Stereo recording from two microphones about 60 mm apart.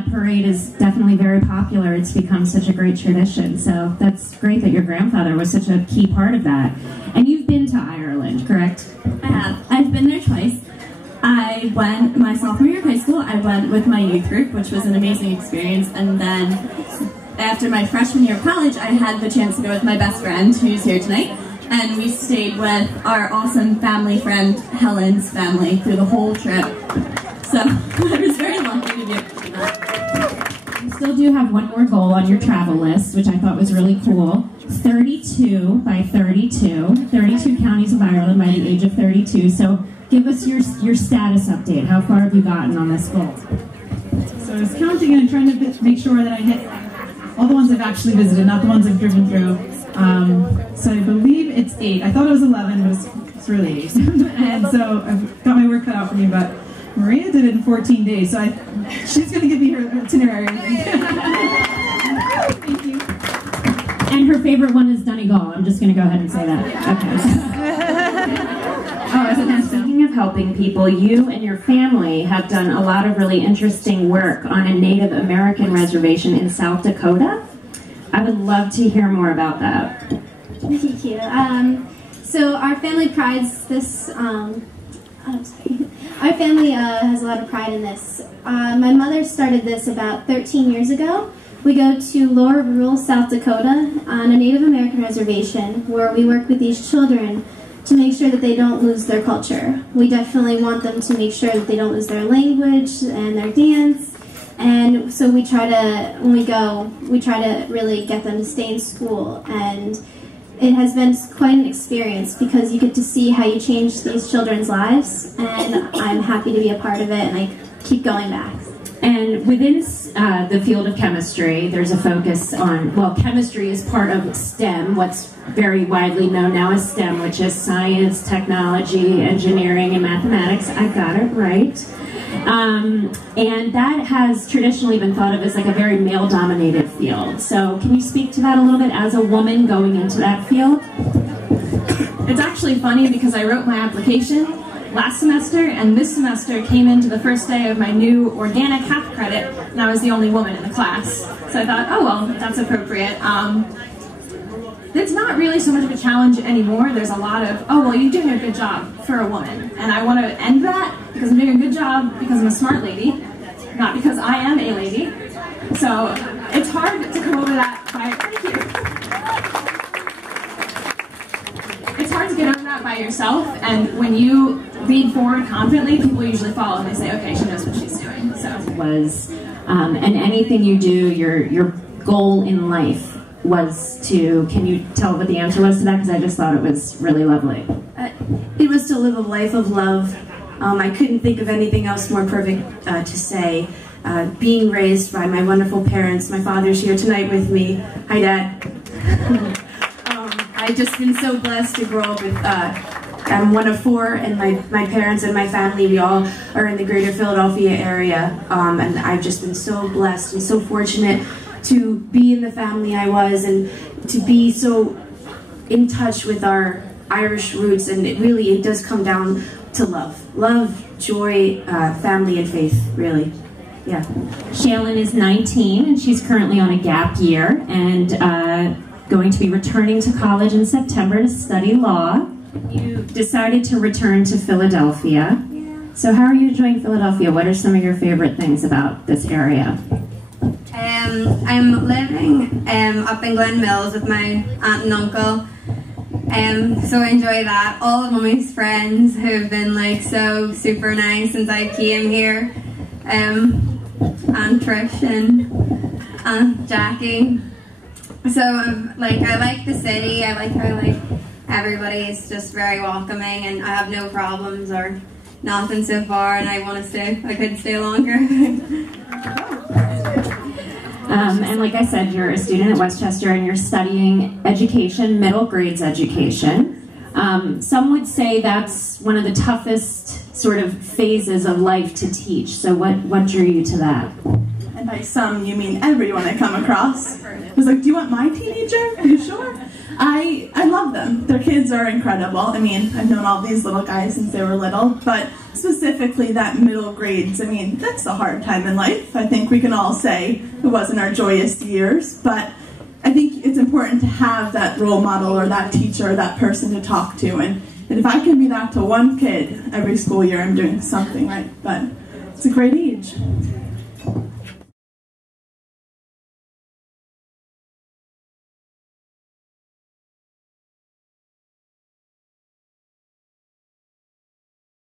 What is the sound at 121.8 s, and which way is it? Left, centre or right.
A woman's voice, right.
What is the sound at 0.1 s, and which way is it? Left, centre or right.
A woman's voice, right.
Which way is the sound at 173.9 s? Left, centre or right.
Right.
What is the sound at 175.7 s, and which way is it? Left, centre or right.
A woman's voice, right.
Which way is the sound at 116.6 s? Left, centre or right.
Right.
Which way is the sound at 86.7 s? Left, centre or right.
Right.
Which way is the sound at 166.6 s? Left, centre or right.
Right.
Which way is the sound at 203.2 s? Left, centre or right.
Centre.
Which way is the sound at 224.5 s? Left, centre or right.
Right.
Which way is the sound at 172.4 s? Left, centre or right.
Right.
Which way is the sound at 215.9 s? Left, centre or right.
Right.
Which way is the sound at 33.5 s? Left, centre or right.
Right.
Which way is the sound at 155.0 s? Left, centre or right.
Right.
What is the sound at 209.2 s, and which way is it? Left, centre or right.
A woman's voice, right.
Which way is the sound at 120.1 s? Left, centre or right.
Right.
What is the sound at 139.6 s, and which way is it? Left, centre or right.
A woman's voice, right.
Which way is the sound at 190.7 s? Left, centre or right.
Right.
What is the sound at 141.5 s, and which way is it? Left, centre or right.
Cough, right.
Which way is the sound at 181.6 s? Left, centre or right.
Centre.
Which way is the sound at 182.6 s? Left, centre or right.
Right.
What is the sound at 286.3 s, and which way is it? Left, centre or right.
A woman's voice, right.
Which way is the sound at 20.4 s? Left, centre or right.
Right.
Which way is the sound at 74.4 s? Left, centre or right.
Right.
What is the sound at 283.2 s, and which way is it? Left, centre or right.
A woman's voice, right.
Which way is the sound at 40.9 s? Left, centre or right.
Right.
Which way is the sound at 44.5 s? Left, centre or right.
Right.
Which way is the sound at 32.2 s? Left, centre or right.
Right.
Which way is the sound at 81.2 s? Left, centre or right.
Right.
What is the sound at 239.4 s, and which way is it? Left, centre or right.
Speech, right.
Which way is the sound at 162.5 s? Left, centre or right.
Right.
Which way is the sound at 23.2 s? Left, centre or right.
Right.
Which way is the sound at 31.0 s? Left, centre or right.
Right.